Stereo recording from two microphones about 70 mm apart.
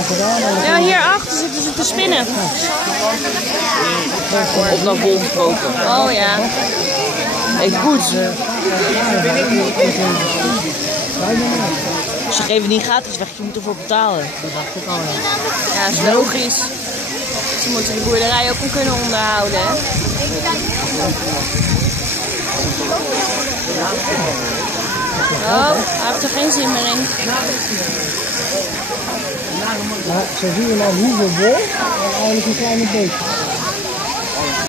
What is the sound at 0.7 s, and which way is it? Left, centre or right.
Speech, centre.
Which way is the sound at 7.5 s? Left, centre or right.
Left.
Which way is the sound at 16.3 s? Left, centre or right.
Right.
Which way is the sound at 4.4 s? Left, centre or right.
Centre.